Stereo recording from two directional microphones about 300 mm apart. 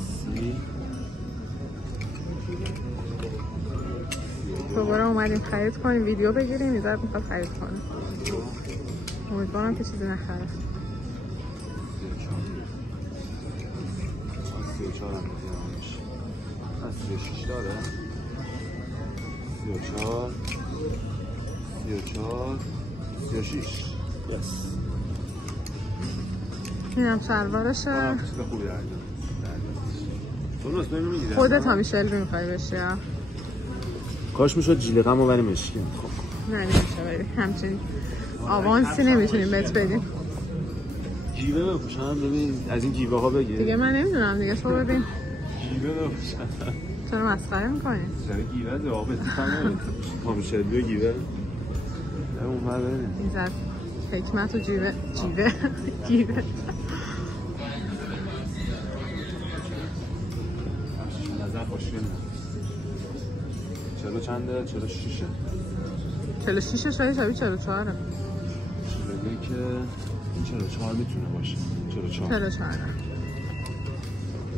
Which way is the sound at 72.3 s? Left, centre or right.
Centre.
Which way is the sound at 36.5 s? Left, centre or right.
Centre.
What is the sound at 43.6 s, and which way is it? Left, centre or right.
Speech, centre.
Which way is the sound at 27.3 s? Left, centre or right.
Centre.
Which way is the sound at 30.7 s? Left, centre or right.
Centre.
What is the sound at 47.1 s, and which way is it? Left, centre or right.
Speech, centre.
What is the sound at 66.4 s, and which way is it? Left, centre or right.
Speech, centre.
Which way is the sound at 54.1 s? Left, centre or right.
Centre.